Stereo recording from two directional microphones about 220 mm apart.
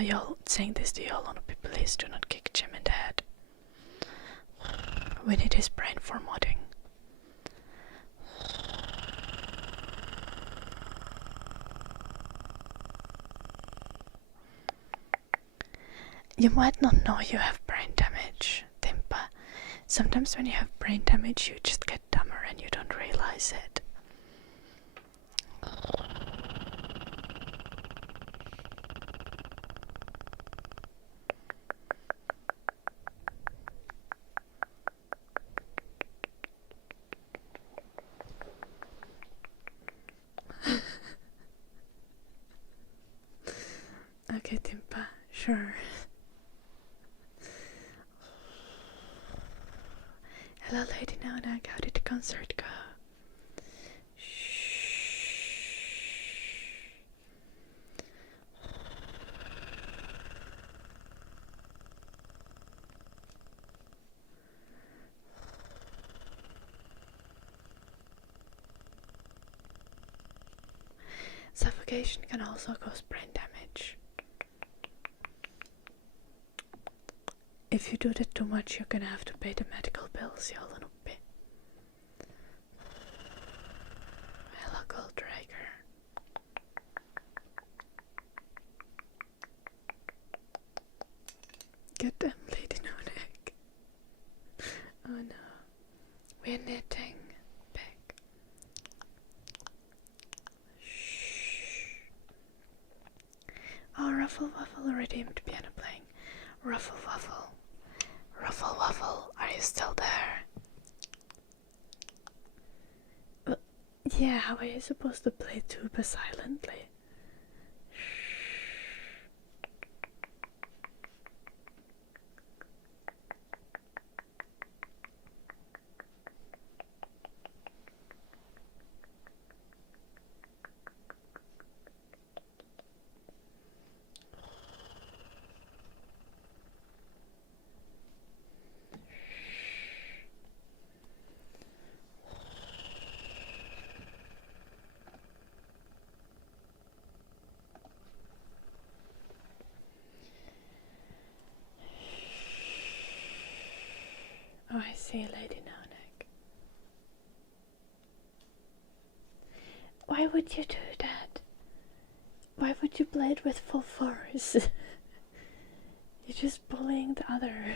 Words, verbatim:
Are y'all saying this to y'all on people? Please do not kick Jim in the head. We need his brain for modding. You might not know you have brain damage, Timpa. Sometimes when you have brain damage you just get dumber and you don't realize it. Okay, Timpa, sure. Hello, Lady Nonak, how did the concert go? Shh. Suffocation can also cause brain damage. If you do that too much, you're gonna have to pay the medical bills, Jolanuppi. Hello, Goldraker. Get them, Lady Nonak. Oh no. We're knitting. Big. Shh. Oh, Ruffle Waffle redeemed piano playing. Ruffle Waffle. Ruffle Waffle, are you still there? Uh, yeah, how are you supposed to play tuba silently? Oh, I see, Lady Nonak. Why would you do that? Why would you play it with full force? You're just bullying the other.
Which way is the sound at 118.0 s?
60° left (ahead or behind).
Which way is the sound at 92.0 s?
80° left.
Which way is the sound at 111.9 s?
60° left (ahead or behind).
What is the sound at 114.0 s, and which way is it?
Speech, 65° left (ahead or behind).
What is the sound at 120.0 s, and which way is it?
Rodents, 80° left.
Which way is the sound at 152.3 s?
70° left (ahead or behind).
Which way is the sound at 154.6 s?
60° left (ahead or behind).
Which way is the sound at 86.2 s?
85° left.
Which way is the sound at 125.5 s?
90° left.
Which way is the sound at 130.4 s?
90° left.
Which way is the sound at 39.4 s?
80° left.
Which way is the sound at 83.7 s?
90° left.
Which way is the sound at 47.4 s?
75° left (ahead or behind).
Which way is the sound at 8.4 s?
55° right (ahead or behind).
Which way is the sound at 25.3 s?
55° right (ahead or behind).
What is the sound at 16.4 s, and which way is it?
Speech, 75° right (ahead or behind).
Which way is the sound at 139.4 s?
55° left (ahead or behind).